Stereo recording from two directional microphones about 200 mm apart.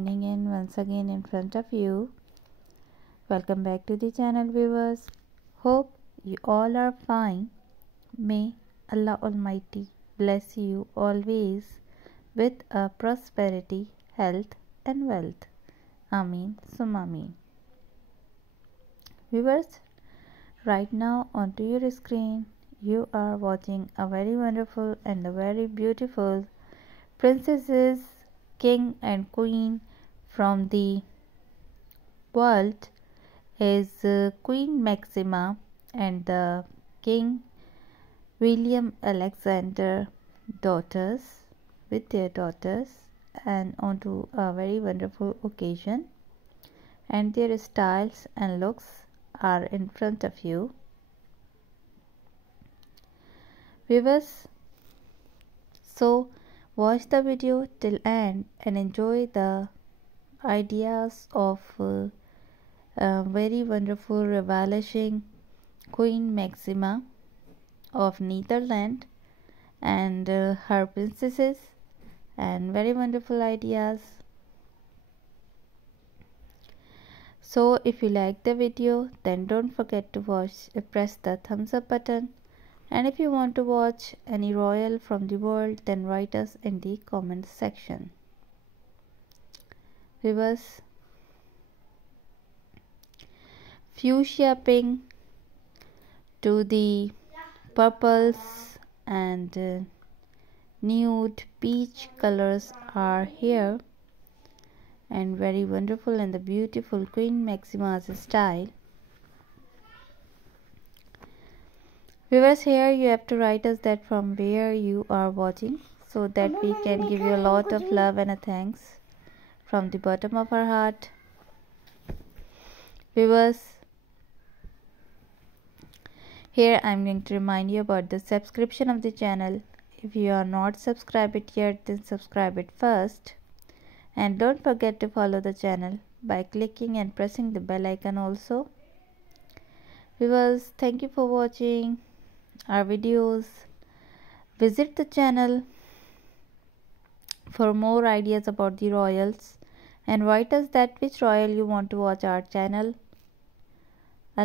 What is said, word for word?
In once again in front of you. Welcome back to the channel, viewers. Hope you all are fine. May Allah Almighty bless you always with a prosperity, health and wealth. Ameen summa ameen. Viewers, right now onto your screen you are watching a very wonderful and a very beautiful princesses, king and queen from the world is uh, Queen Maxima and the King William Alexander daughters with their daughters, and onto a very wonderful occasion, and their styles and looks are in front of you. Viewers, so watch the video till end and enjoy the ideas of uh, a very wonderful relishing Queen Maxima of Netherlands and uh, her princesses, and very wonderful ideas. So if you like the video, then don't forget to watch, uh, press the thumbs up button, and if you want to watch any royal from the world, then write us in the comment section. Viewers, fuchsia pink to the purples and uh, nude peach colors are here, and very wonderful and the beautiful Queen Maxima's style. Viewers, here you have to write us that from where you are watching, so that we can give you a lot of love and a thanks from the bottom of our heart. Viewers, here I am going to remind you about the subscription of the channel. If you are not subscribed it yet, then subscribe it first, and don't forget to follow the channel by clicking and pressing the bell icon also. Viewers, thank you for watching our videos. Visit the channel for more ideas about the royals, and write us that which royal you want to watch our channel.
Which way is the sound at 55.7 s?
20° right (ahead or behind).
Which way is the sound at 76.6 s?
20° right (ahead or behind).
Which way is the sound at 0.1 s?
20° right (ahead or behind).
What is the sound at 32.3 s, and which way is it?
A woman's voice, 15° right (ahead or behind).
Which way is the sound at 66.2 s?
20° right (ahead or behind).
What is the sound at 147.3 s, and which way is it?
A woman's voice, 15° right (ahead or behind).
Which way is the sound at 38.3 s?
20° right (ahead or behind).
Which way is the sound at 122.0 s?
10° right (ahead or behind).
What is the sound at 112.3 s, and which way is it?
Speech, 15° right (ahead or behind).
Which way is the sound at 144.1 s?
20° right (ahead or behind).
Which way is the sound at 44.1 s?
15° right (ahead or behind).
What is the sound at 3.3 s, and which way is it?
A woman's voice, 20° right (ahead or behind).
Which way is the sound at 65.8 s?
20° right (ahead or behind).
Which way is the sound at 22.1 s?
15° right (ahead or behind).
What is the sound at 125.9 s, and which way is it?
Speech, 20° right (ahead or behind).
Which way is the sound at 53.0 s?
20° right (ahead or behind).